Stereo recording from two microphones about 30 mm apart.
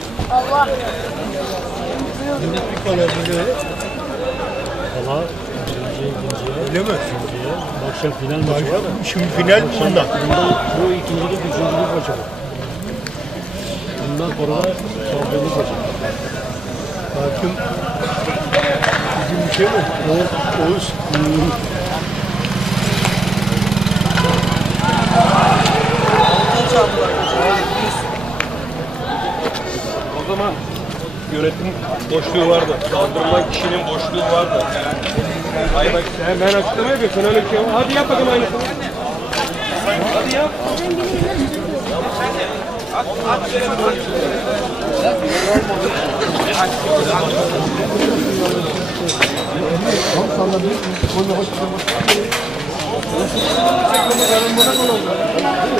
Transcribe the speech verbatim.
Allah. Şimdi bir kadar böyle. Valla ikinciye, ikinciye. Öyle mi? İkinciye. Akşam final maçı var mı? Şimdi final mi bunda? Bu ikincilik, üçüncülük maçı var. Bundan sonra da şampiyonluk maçı. Hakim bizim bir şey mi? Oğuz. Oğuz. Hmm. O zaman yönetim boşluğu vardı. Kaldırılan kişinin boşluğu vardı. Hayır bak sen ben açıklama yapıyorum. Sen öyle şey var. Hadi yap bakalım aynısını. Hadi yap. At, at, at.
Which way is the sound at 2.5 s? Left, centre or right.
Centre.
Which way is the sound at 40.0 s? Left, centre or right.
Centre.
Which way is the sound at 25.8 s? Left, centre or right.
Left.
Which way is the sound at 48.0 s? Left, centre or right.
Centre.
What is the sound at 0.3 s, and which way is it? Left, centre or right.
Speech, left.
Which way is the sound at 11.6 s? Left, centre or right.
Left.